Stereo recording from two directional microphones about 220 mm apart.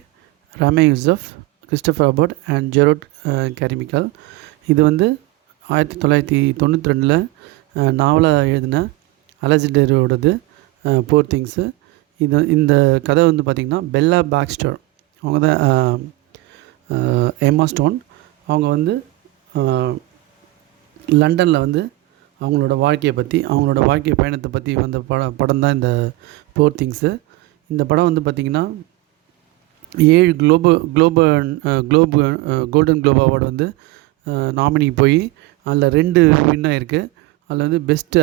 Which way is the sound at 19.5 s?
50° right (ahead or behind).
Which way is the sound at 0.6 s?
50° right (ahead or behind).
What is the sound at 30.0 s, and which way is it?
Speech, 50° right (ahead or behind).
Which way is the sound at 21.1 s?
50° right (ahead or behind).